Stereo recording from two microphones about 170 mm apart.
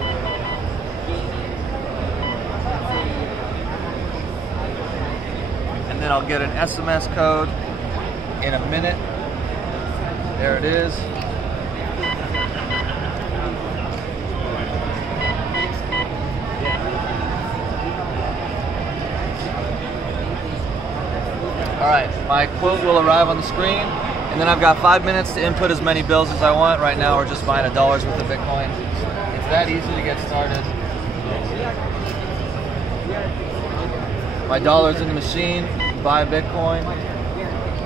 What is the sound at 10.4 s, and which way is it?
Speech, 15° right (ahead or behind).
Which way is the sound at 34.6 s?
5° right (ahead or behind).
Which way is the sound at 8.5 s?
15° right (ahead or behind).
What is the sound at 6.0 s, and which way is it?
Speech, 10° left (ahead or behind).